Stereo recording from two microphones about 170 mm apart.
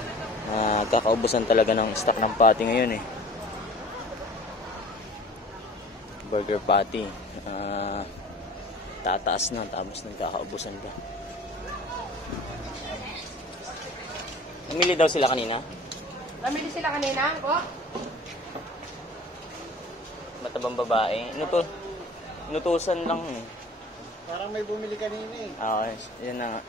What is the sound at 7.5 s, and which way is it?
A man's voice, 40° left (ahead or behind).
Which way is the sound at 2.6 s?
70° left (ahead or behind).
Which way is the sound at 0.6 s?
45° left (ahead or behind).